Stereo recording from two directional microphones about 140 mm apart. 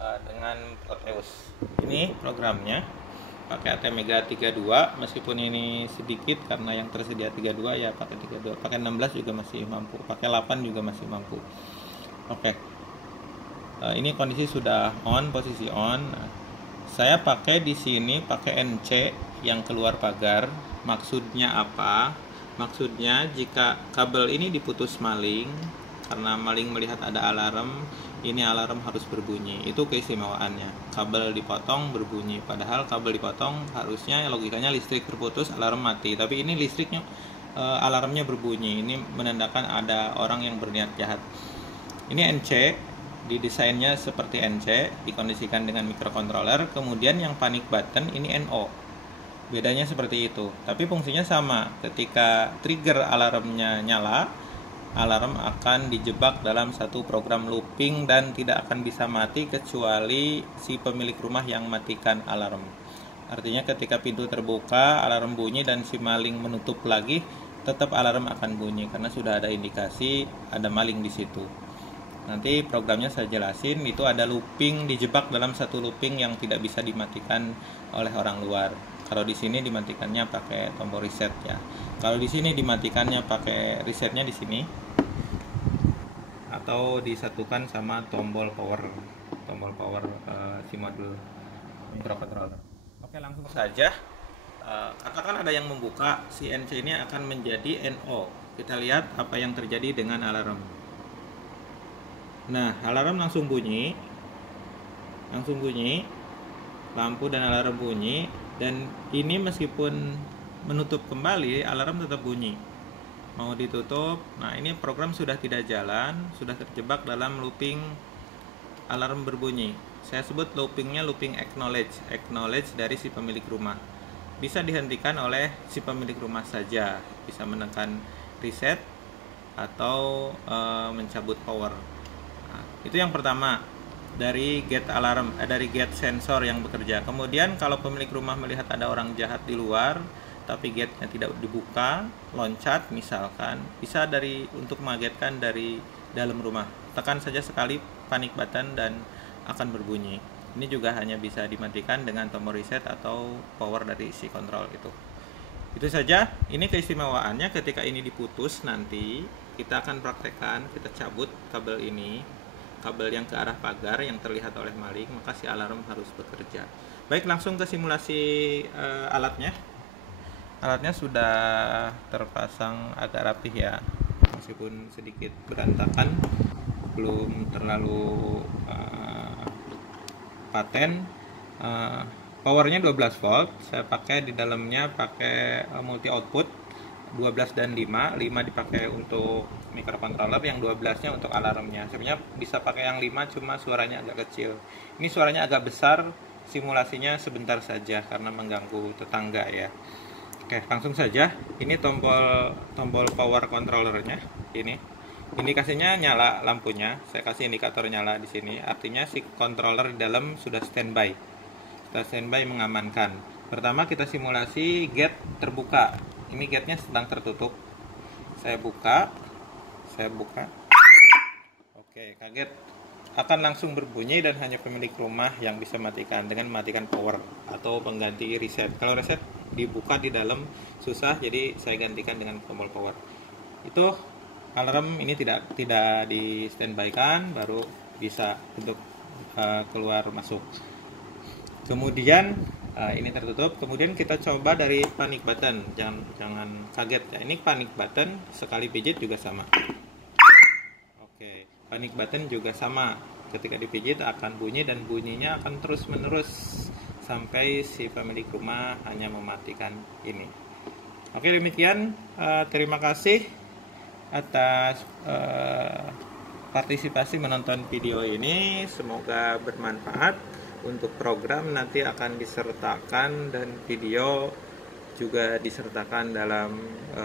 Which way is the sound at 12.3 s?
45° right (ahead or behind).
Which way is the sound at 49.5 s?
45° right (ahead or behind).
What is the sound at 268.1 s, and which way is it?
Speech, 25° right (ahead or behind).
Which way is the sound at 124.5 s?
50° right (ahead or behind).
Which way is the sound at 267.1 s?
90° right.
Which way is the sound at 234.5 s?
90° right.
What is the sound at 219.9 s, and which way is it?
Speech, 90° right.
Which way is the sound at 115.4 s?
55° right (ahead or behind).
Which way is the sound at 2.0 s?
65° right (ahead or behind).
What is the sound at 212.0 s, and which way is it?
Speech, 90° right.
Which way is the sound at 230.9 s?
90° right.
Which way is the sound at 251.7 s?
90° right.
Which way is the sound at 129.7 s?
55° right (ahead or behind).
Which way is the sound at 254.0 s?
90° right.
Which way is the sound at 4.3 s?
50° right (ahead or behind).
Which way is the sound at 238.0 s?
80° right.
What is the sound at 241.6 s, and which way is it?
A man's voice, 80° right.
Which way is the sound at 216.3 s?
90° right.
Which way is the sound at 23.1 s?
40° right (ahead or behind).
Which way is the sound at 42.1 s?
45° right (ahead or behind).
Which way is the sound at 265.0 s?
90° right.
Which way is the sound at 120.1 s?
50° right (ahead or behind).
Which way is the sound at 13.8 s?
50° right (ahead or behind).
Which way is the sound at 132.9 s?
50° right (ahead or behind).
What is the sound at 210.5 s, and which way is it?
Speech, 90° right.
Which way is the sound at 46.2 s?
45° right (ahead or behind).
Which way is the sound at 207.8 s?
90° right.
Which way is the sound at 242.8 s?
90° right.